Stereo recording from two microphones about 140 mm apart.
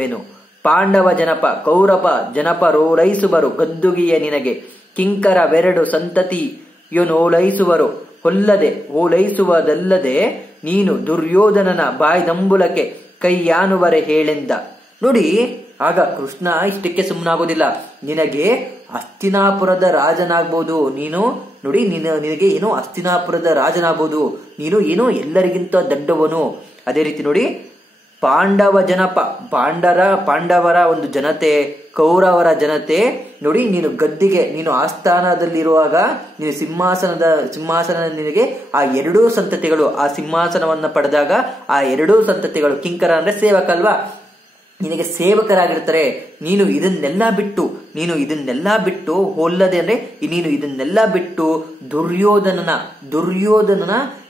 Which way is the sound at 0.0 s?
10° left (ahead or behind).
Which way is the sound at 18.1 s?
15° right (ahead or behind).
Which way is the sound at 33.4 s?
15° right (ahead or behind).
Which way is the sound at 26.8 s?
Centre (ahead or behind).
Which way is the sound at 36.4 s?
20° right (ahead or behind).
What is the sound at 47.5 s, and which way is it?
A man's voice, centre (ahead or behind).